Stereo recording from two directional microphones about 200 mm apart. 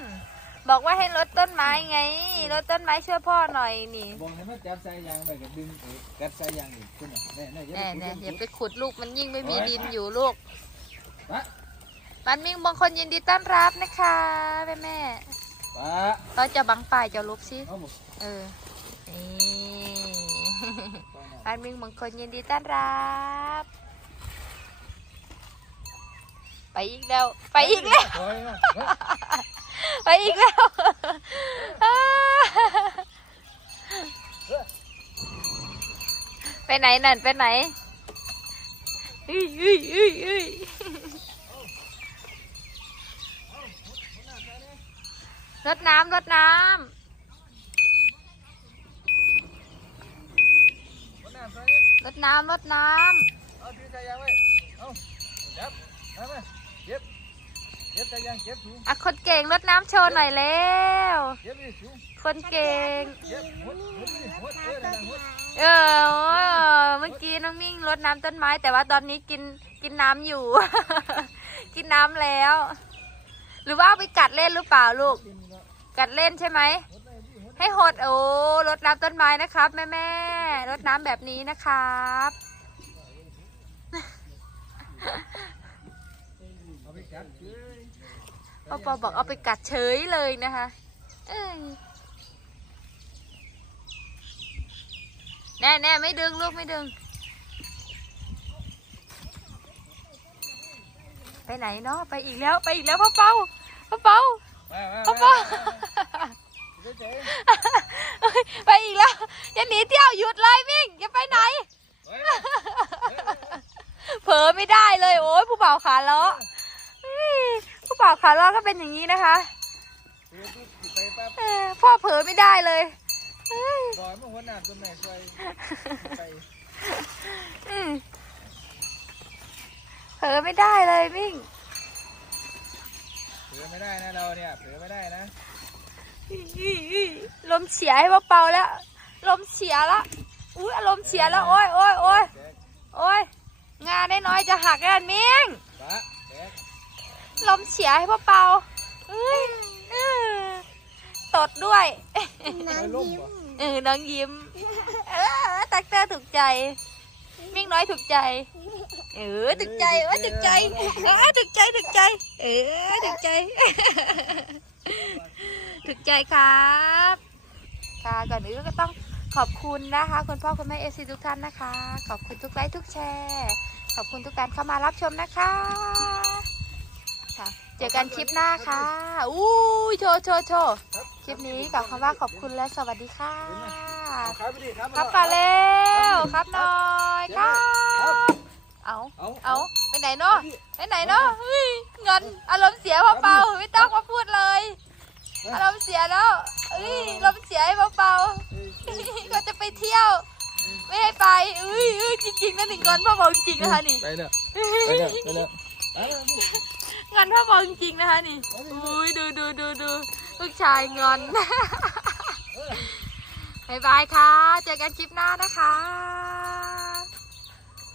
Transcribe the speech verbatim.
บอกว่าให้รดต้นไม้ไงรดต้นไม้ช่วยพ่อหน่อยนี่บอกให้พ่อจับสายยางไปกับดึงกัดสายยางอีกขึ้นแน่แน่แน่อย่าไปขุดลูกมันยิ่งไม่มีดินอยู่ลูกปันมิ่งบางคนยินดีต้อนรับนะคะแม่แม่เราจะบังป่ายจะลุกสิเออนี่ปันมิ่งบางคนยินดีต้อนรับไปอีกแล้วไปอีกแล้วไปอีกแล้วไปไหนนั่นไปไหนอุ้ยอุ้ยอุ้ยอุ้ยรดน้ำรดน้ำรดน้ำรดน้ำเอาถือใจยางไว้เอาจับเอาไปเก็บเก็บใจยางเก็บถุงอ่ะคนเก่งรดน้ำโชว์หน่อยแล้วคนเก่งเออเมื่อกี้น้องมิ่งรดน้ำต้นไม้แต่ว่าตอนนี้กินกินน้ำอยู่ กินน้ำแล้วหรือว่าเอาไปกัดเล่นหรือเปล่าลูกกัดเล่นใช่ไหมให้หดโอ้รดน้ำต้นไม้นะครับแม่แม่รดน้ำแบบนี้นะครับพ่อปอบอกเอาไปกัดเฉยเลยนะคะเอ้ยแน่แน่ไม่ดึงลูกไม่ดึงไปไหนเนาะไปอีกแล้วไปอีกแล้วพ่อเปาพ่อเปาพ่อเปาไปอีกแล้วอย่าหนีเที่ยวหยุดเลยมิ่งอย่าไปไหนเผลอไม่ได้เลยโอ้ยผู้บ่าวขาล้อผู้บ่าวขาล้อก็เป็นอย่างนี้นะคะพ่อเผลอไม่ได้เลยบอยเมื่อวันหน้าตัวแม่ช่วยไปเผลอไม่ได้เลยมิ่งเผลอไม่ได้นะเราเนี่ยเผลอไม่ได้นะลมเสียให้พ่อเปาแล้วลมเสียแล้วอุ้ยอารมณ์เสียแล้วโอ้ยโอ้ยโอ้ยโอ้ยงานได้น้อยจะหักกันมิ่งลมเสียให้พ่อเปาตดด้วยน้องยิ้มเออน้องยิ้มเออตักเตอร์ถูกใจมิ่งน้อยถูกใจเออถูกใจเออถูกใจเออถูกใจถูกใจเออถูกใจถูกใจครับค่ะก่อนอื่นก็ต้องขอบคุณนะคะคุณพ่อคุณแม่เอฟซีทุกท่านนะคะขอบคุณทุกไลค์ทุกแชร์ขอบคุณทุกการเข้ามารับชมนะคะค่ะเจอกันคลิปหน้าค่ะอู้ยโชว์โชว์โชว์คลิปนี้กับคำว่าขอบคุณและสวัสดีค่ะครับก่อนเร็วครับหน่อยครับเอาเอาไปไหนเนาะไปไหนเนาะเงินอารมณ์เสียเปล่าไม่ต้องมาพูดเลยอารมณ์เสียแล้วเอ้ยอารมณ์เสียให้เบาๆก็จะไปเที่ยวไม่ให้ไปเอ้ยจริงๆนะหนึ่งเงินพ่อบอกจริงนะคะนี่ไปเนอะไปเนอะไปเนอะเงินพ่อบอกจริงนะคะนี่อุ้ยดูดูดูดูลูกชายเงินบายบายค่ะเจอกันคลิปหน้านะคะ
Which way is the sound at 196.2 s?
Centre (ahead or behind).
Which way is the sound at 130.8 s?
10° left (ahead or behind).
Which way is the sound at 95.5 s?
15° left (ahead or behind).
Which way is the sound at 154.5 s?
35° left (ahead or behind).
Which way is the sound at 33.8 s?
Centre (ahead or behind).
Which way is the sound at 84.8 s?
15° left (ahead or behind).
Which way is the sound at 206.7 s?
30° left (ahead or behind).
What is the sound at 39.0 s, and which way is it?
Speech, 5° left (ahead or behind).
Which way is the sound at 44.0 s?
25° left (ahead or behind).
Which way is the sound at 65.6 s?
10° left (ahead or behind).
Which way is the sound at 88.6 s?
15° left (ahead or behind).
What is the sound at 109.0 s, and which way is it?
Speech, centre (ahead or behind).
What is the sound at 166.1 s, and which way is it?
Speech, 35° left (ahead or behind).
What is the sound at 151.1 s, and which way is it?
Speech, 10° left (ahead or behind).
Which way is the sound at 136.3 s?
10° left (ahead or behind).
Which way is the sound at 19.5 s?
15° left (ahead or behind).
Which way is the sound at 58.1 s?
Centre (ahead or behind).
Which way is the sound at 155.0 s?
10° left (ahead or behind).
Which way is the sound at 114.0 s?
Centre (ahead or behind).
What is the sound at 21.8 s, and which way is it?
Speech, 15° left (ahead or behind).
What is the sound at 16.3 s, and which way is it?
Speech, 20° left (ahead or behind).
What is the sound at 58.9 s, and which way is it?
A woman's voice, 15° left (ahead or behind).